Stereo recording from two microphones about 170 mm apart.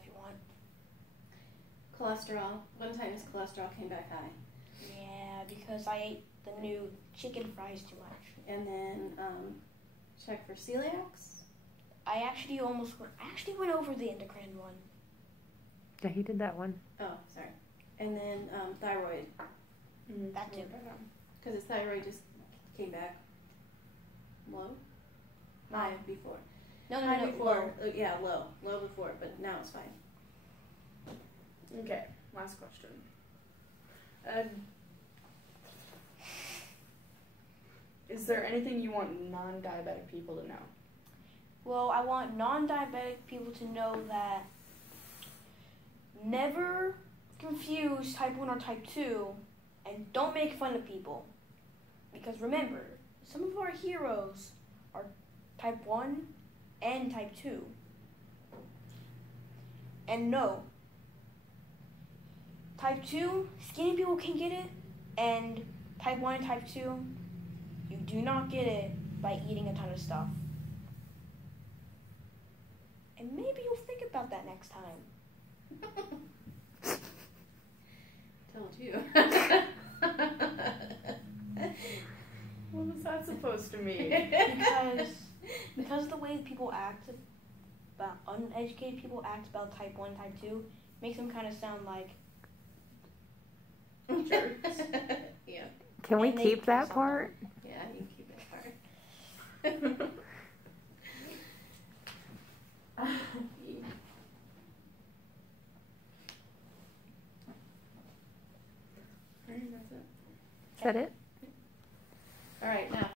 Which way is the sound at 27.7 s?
60° left (ahead or behind).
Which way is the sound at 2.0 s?
60° left (ahead or behind).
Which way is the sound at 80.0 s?
60° left (ahead or behind).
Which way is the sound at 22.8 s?
60° left (ahead or behind).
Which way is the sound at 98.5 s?
55° left (ahead or behind).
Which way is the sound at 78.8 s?
60° left (ahead or behind).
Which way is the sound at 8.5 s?
65° left (ahead or behind).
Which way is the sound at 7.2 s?
5° right (ahead or behind).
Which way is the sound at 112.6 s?
55° left (ahead or behind).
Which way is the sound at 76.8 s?
Centre (ahead or behind).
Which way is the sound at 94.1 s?
60° left (ahead or behind).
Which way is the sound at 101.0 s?
60° left (ahead or behind).